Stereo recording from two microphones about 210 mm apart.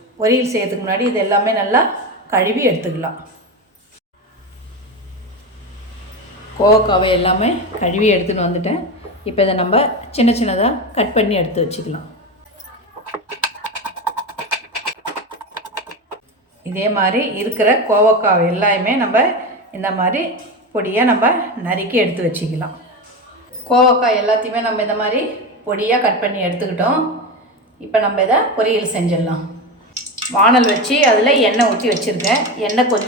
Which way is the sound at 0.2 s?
15° right (ahead or behind).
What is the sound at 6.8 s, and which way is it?
A woman's voice, 25° left (ahead or behind).